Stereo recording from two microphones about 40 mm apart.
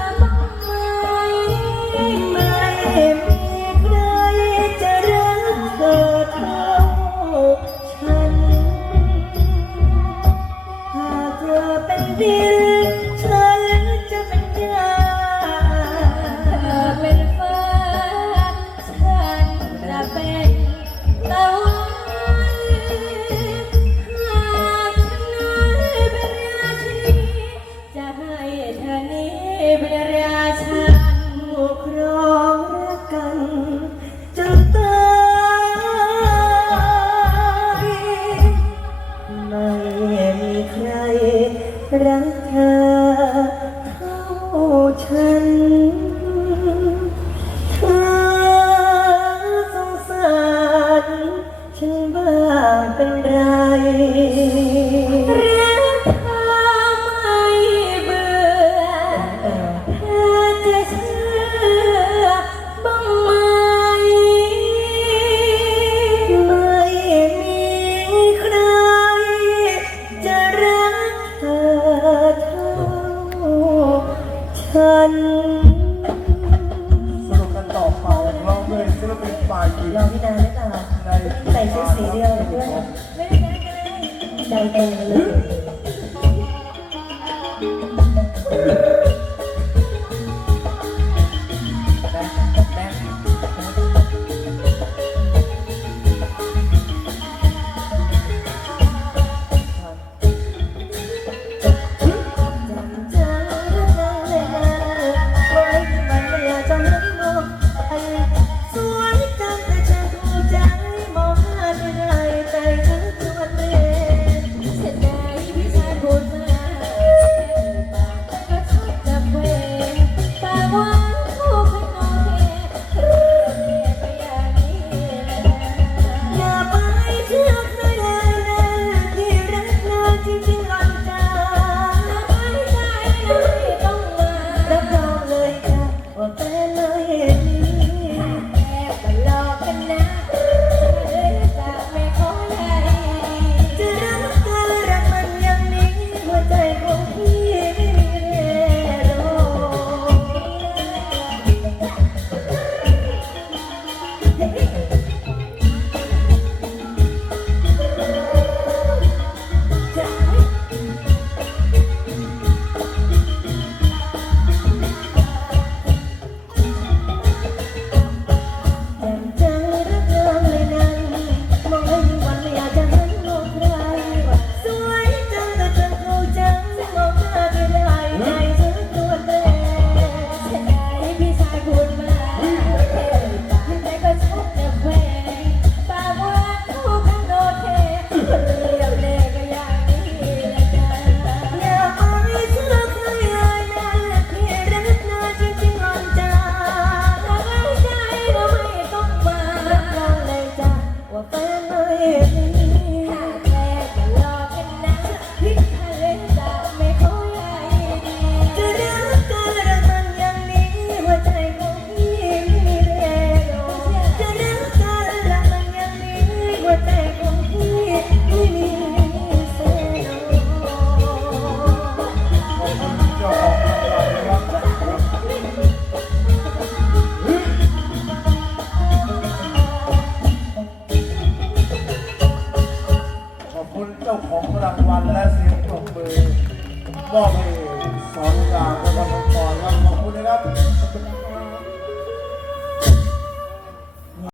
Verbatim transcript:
รักเธอเท่าฉันเธอสงสารฉันบ้างเป็นไรรักเธอไม่เบื่อเธอจะเชื่อบ้างไหมไม่มีใครจะรักเธอฉันสรุปกันต่อไปเราเลยศิลปินฝ่ายหญิงเราพี่นาและเราใส่ชุดสีเดียวเพื่อนใจตรงกันเลยของรางวัลและเสียงปรบมือมอบให้สอนรามและบรรพกรขอบคุณนะครับ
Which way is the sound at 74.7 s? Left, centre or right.
Right.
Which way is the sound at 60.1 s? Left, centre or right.
Right.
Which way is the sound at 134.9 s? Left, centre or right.
Right.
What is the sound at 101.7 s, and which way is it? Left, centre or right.
Music, right.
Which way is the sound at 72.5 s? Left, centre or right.
Right.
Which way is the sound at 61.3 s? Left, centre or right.
Right.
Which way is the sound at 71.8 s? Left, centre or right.
Right.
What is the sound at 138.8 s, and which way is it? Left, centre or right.
Music, right.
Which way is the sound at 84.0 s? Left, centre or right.
Right.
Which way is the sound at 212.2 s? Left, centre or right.
Right.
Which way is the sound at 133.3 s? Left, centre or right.
Right.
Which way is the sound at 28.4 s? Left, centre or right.
Right.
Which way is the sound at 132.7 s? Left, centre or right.
Right.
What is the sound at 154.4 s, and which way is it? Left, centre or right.
Music, right.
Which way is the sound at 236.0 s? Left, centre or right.
Left.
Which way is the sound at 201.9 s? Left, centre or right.
Right.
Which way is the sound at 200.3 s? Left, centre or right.
Right.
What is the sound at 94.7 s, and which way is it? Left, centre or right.
Music, right.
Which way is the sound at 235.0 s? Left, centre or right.
Right.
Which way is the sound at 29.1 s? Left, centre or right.
Right.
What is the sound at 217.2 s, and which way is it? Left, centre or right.
Music, right.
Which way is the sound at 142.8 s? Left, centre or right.
Right.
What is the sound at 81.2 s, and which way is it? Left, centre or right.
Music, right.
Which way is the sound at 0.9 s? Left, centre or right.
Right.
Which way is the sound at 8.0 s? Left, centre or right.
Right.